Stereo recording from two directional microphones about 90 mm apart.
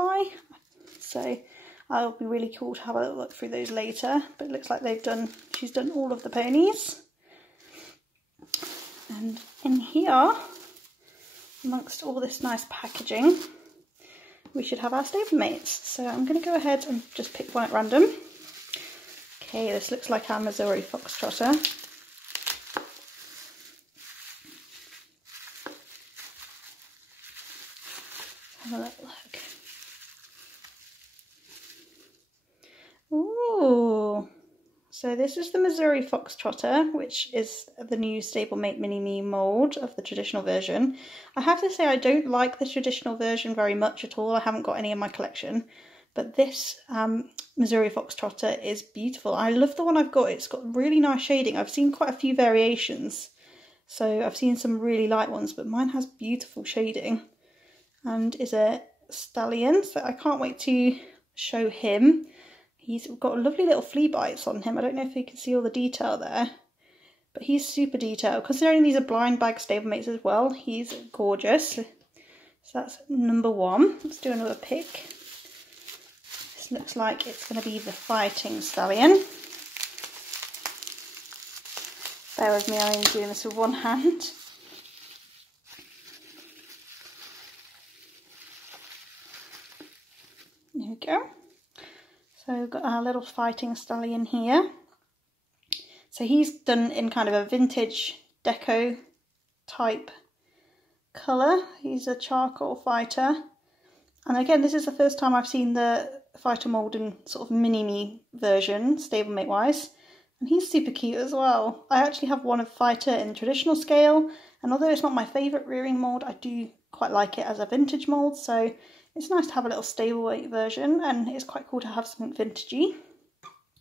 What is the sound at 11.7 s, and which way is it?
Speech, 30° right (ahead or behind).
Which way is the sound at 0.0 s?
20° right (ahead or behind).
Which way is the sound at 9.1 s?
15° right (ahead or behind).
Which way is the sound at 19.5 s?
15° right (ahead or behind).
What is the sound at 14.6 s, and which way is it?
Speech, 20° right (ahead or behind).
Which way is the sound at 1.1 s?
20° right (ahead or behind).